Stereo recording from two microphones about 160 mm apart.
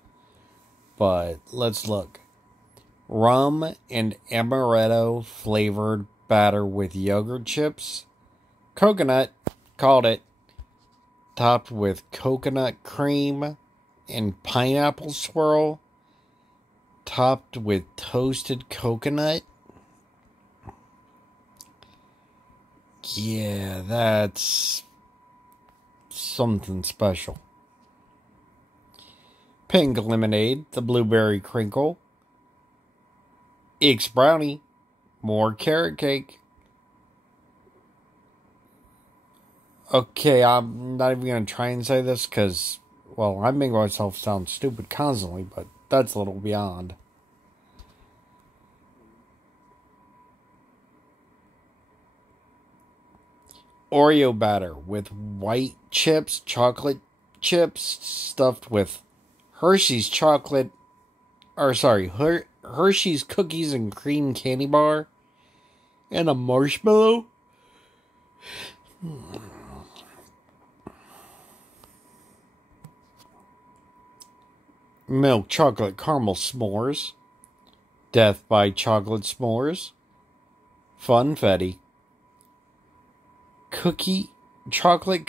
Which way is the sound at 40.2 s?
25° right (ahead or behind).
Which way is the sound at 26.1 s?
5° right (ahead or behind).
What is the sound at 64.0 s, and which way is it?
Speech, centre (ahead or behind).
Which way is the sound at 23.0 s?
5° right (ahead or behind).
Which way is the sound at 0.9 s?
10° right (ahead or behind).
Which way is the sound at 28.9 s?
10° right (ahead or behind).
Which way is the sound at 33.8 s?
5° right (ahead or behind).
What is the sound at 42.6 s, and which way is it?
Speech, 10° right (ahead or behind).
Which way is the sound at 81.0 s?
5° right (ahead or behind).